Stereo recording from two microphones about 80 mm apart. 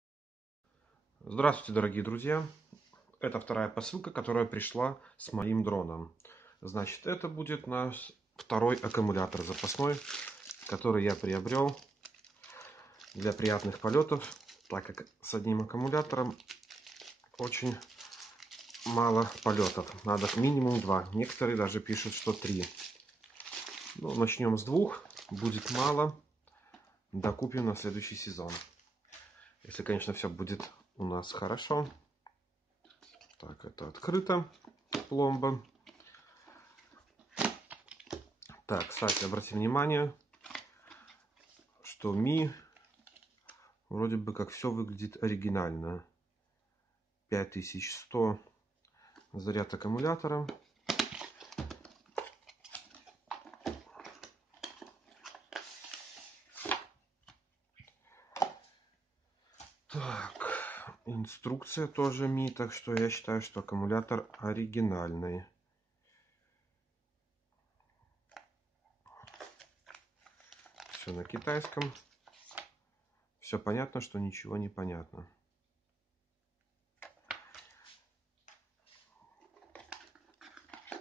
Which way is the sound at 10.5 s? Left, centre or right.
Left.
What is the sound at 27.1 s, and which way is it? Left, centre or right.
Speech, left.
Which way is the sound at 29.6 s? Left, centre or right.
Centre.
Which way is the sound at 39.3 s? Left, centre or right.
Left.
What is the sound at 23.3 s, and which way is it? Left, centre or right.
Crumpling, centre.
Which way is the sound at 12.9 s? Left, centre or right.
Centre.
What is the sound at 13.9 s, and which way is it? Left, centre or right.
Speech, left.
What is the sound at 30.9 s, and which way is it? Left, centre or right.
Speech, left.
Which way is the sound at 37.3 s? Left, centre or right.
Centre.